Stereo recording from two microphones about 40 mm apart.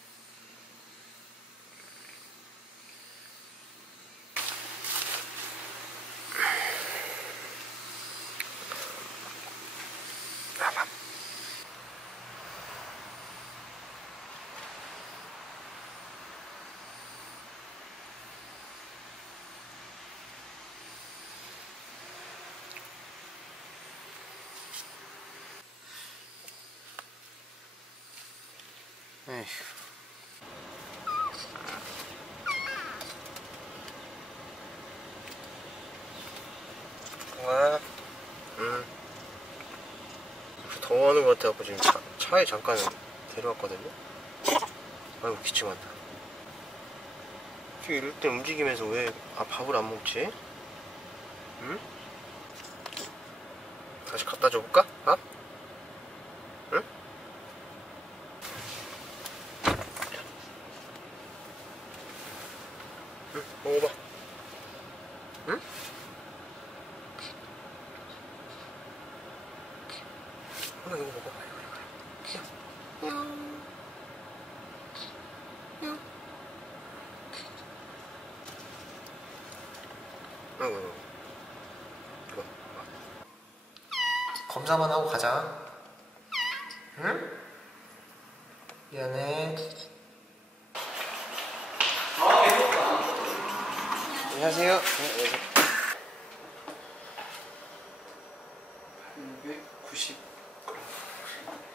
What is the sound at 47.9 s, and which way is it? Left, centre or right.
Speech, centre.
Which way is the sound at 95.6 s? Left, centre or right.
Centre.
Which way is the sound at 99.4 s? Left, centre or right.
Centre.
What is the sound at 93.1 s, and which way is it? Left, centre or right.
Music, centre.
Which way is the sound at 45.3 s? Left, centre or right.
Right.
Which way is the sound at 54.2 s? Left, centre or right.
Right.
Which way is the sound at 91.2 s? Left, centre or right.
Centre.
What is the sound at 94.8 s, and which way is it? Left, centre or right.
Speech, centre.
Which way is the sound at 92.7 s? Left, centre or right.
Centre.